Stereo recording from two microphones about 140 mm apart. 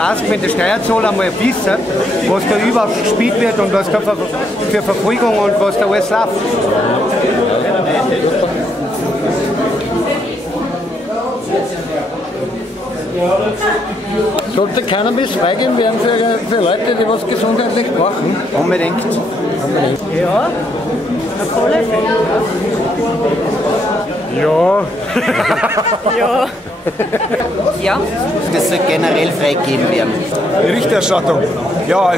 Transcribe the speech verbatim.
Also, wenn der Steuerzahler einmal wissen, was da überhaupt gespielt wird und was da für, für Verfolgung und was da alles läuft. Sollte Cannabis freigegeben werden für, für Leute, die was gesundheitlich brauchen? Unbedingt. Unbedingt. Ja, eine volle Fälle. Ja. Ja. Ja. Das soll generell freigegeben werden. Berichterstattung. Ja,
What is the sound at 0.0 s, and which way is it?
A man's voice, 10° left (ahead or behind).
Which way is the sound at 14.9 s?
40° left (ahead or behind).